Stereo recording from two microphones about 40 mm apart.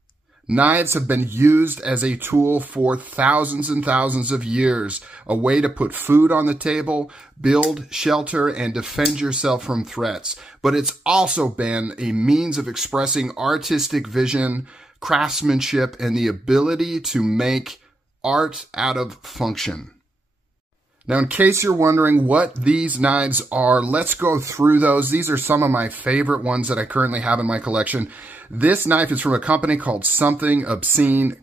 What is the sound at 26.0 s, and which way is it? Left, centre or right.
Speech, right.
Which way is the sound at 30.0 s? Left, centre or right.
Right.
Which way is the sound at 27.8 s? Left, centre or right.
Right.